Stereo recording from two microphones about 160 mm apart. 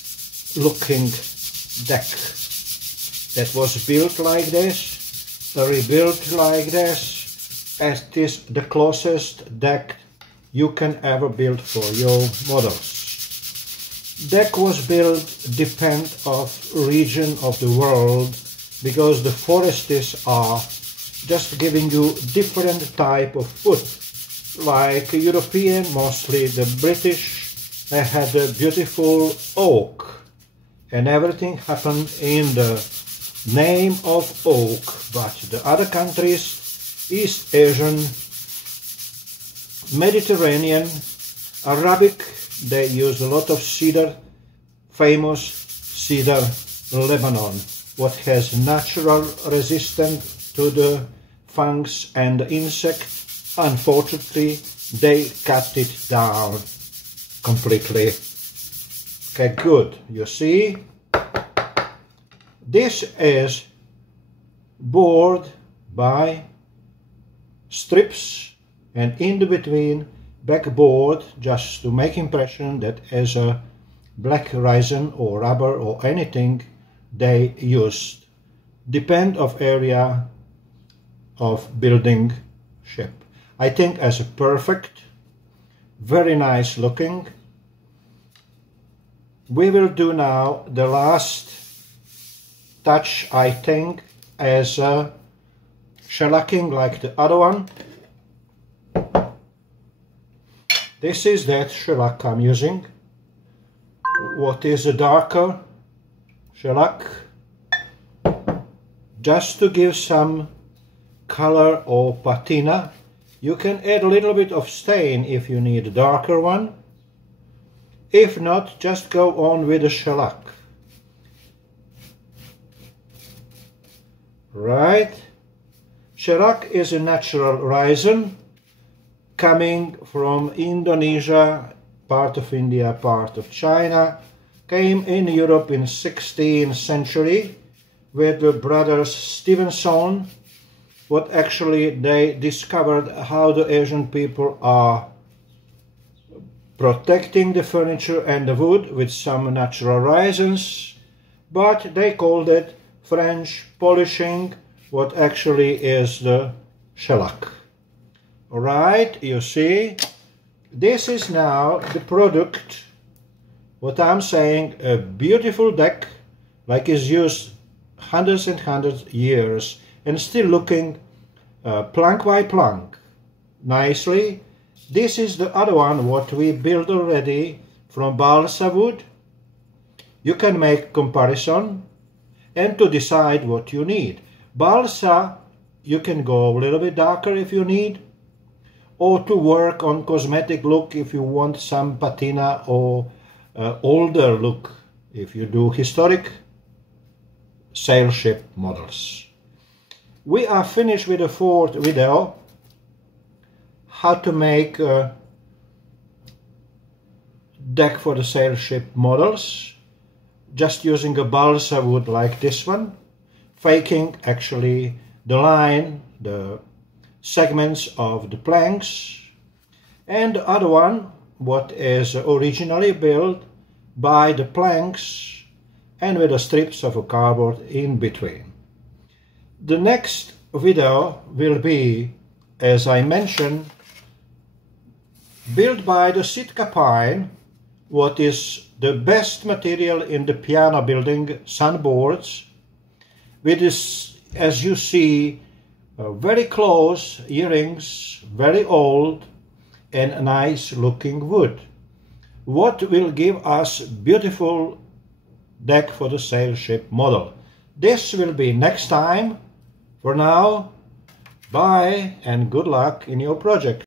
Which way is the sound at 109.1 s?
40° right (ahead or behind).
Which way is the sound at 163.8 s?
40° right (ahead or behind).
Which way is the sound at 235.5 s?
35° right (ahead or behind).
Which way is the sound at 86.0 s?
35° right (ahead or behind).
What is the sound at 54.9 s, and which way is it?
Sanding, 45° right (ahead or behind).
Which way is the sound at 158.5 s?
45° right (ahead or behind).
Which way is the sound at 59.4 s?
35° right (ahead or behind).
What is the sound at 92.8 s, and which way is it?
Speech, 40° right (ahead or behind).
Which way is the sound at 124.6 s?
50° right (ahead or behind).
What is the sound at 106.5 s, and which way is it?
Speech, 40° right (ahead or behind).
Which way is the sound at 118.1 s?
40° right (ahead or behind).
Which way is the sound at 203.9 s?
35° right (ahead or behind).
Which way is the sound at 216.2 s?
40° right (ahead or behind).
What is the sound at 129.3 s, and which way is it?
Speech, 40° right (ahead or behind).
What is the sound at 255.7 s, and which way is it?
Speech, 40° right (ahead or behind).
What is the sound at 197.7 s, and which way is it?
Speech, 40° right (ahead or behind).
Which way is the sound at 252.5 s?
40° right (ahead or behind).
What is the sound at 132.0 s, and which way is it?
Speech, 40° right (ahead or behind).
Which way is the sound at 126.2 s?
35° right (ahead or behind).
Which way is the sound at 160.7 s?
30° right (ahead or behind).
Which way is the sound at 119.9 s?
40° right (ahead or behind).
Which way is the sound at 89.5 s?
40° right (ahead or behind).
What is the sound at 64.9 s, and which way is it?
Speech, 35° right (ahead or behind).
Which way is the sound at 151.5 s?
35° right (ahead or behind).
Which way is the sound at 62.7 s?
35° right (ahead or behind).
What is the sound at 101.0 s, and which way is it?
Speech, 35° right (ahead or behind).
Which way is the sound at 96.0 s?
40° right (ahead or behind).